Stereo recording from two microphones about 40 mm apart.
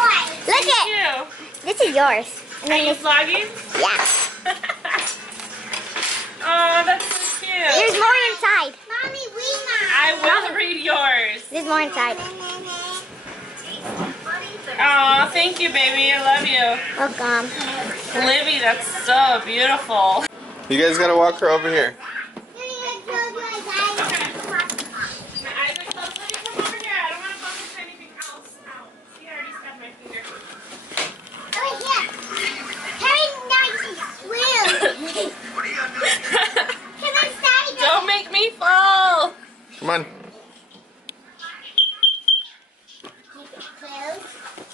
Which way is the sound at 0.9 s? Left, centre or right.
Centre.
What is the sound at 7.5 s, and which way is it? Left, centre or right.
Speech, centre.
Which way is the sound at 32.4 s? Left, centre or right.
Centre.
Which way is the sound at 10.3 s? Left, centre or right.
Centre.